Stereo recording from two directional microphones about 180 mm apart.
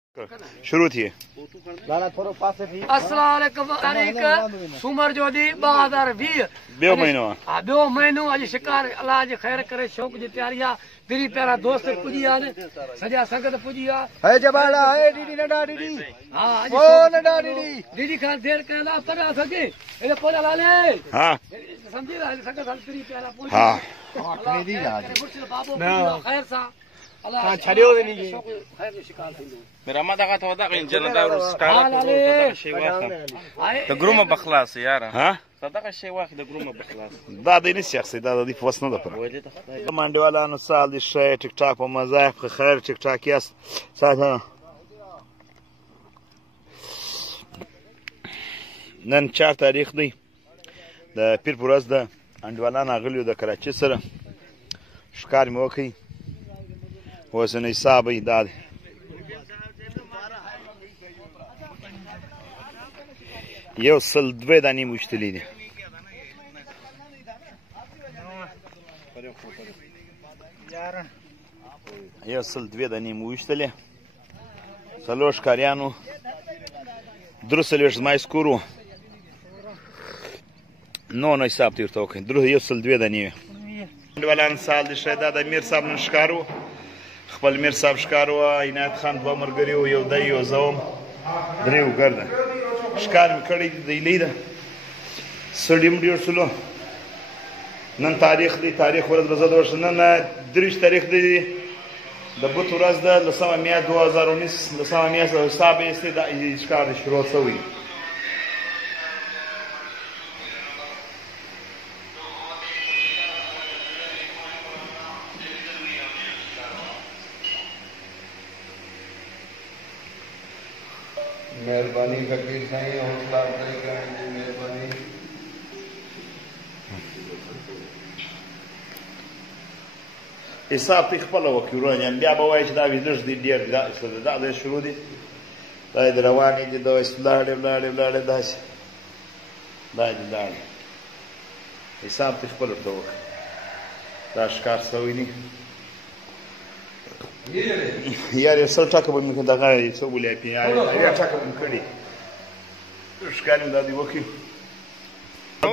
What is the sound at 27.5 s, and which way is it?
A man's voice, 35° right (ahead or behind).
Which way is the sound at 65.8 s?
55° left (ahead or behind).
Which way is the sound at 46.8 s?
5° right (ahead or behind).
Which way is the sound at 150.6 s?
25° left (ahead or behind).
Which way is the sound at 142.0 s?
15° left (ahead or behind).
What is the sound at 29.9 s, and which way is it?
A man's voice, 35° left (ahead or behind).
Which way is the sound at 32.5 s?
55° right (ahead or behind).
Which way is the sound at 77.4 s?
Centre (ahead or behind).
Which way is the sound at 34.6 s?
Centre (ahead or behind).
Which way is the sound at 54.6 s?
Centre (ahead or behind).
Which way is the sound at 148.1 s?
15° left (ahead or behind).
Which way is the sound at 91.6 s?
15° left (ahead or behind).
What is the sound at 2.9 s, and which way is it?
Speech, 5° left (ahead or behind).